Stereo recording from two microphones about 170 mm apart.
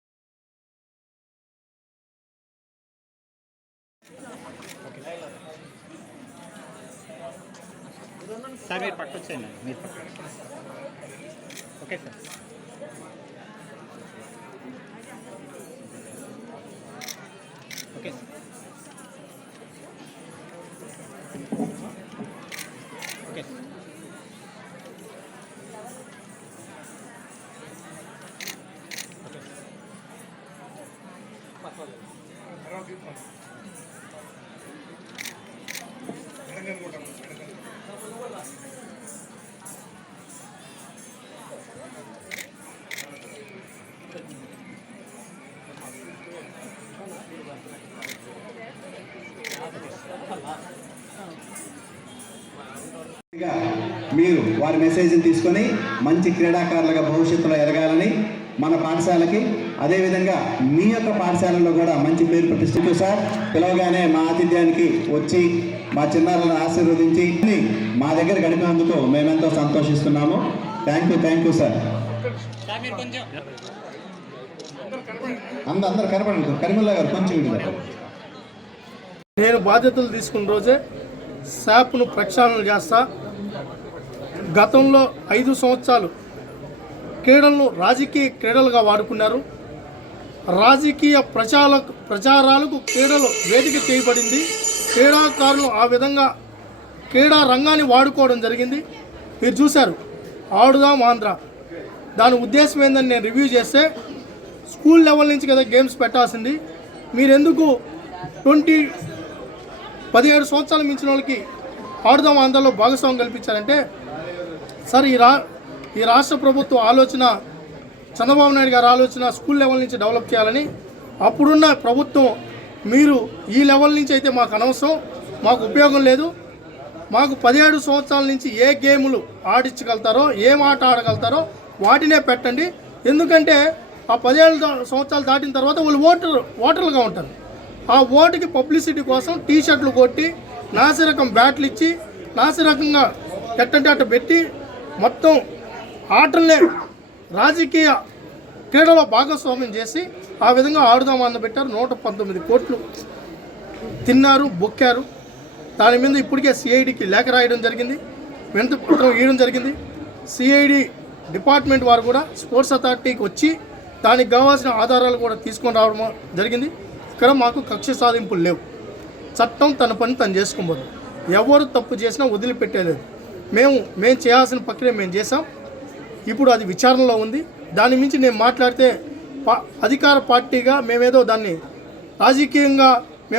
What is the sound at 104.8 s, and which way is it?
Speech, 45° left (ahead or behind).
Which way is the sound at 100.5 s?
35° left (ahead or behind).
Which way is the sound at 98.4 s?
35° left (ahead or behind).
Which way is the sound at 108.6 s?
35° left (ahead or behind).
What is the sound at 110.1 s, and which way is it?
Speech, 35° left (ahead or behind).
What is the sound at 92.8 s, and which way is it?
Speech, 40° left (ahead or behind).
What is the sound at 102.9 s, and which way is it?
Speech, 40° left (ahead or behind).